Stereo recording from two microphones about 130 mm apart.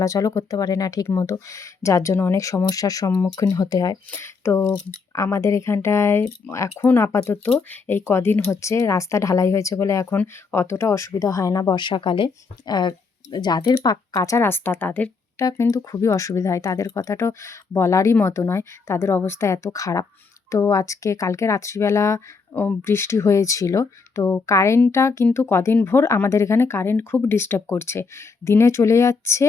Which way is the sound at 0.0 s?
25° left (ahead or behind).